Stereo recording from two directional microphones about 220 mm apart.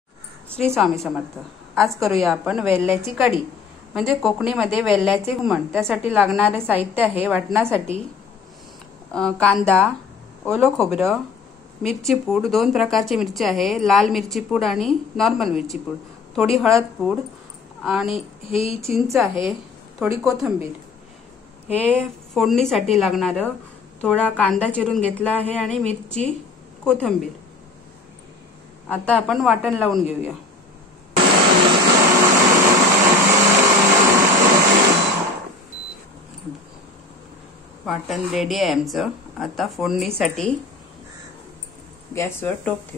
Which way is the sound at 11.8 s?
Centre (ahead or behind).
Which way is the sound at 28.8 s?
5° left (ahead or behind).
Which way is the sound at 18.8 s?
Centre (ahead or behind).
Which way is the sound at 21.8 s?
5° left (ahead or behind).